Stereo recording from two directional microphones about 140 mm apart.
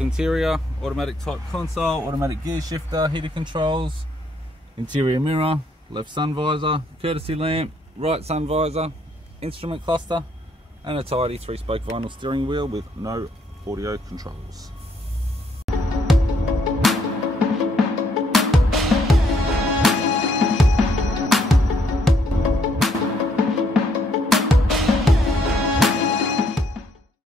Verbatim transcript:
Interior, automatic type console, automatic gear shifter, heater controls, interior mirror, left sun visor, courtesy lamp, right sun visor, instrument cluster, and a tidy three-spoke vinyl steering wheel with no audio controls.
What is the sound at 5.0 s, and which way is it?
Speech, 45° right (ahead or behind).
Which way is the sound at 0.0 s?
5° right (ahead or behind).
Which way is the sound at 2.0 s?
20° right (ahead or behind).